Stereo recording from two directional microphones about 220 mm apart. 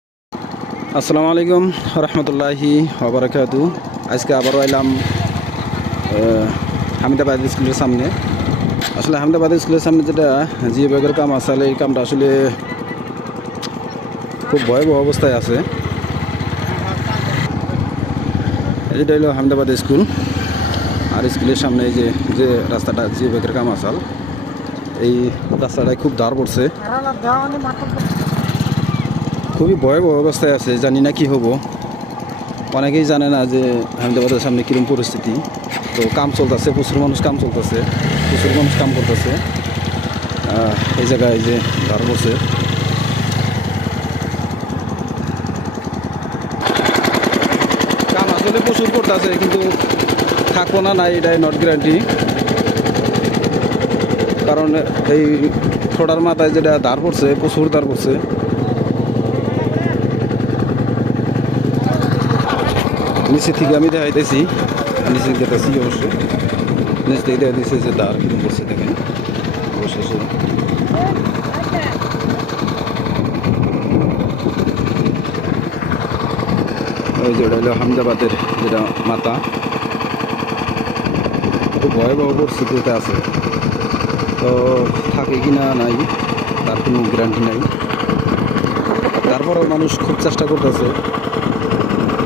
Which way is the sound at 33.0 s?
25° left (ahead or behind).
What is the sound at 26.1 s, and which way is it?
Speech, 25° left (ahead or behind).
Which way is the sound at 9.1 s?
25° left (ahead or behind).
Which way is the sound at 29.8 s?
30° left (ahead or behind).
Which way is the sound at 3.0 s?
25° left (ahead or behind).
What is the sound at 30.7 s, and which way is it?
Speech, 65° left (ahead or behind).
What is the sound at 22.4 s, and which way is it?
Speech, 30° left (ahead or behind).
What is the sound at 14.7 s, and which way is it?
Speech, 25° left (ahead or behind).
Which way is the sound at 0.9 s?
20° left (ahead or behind).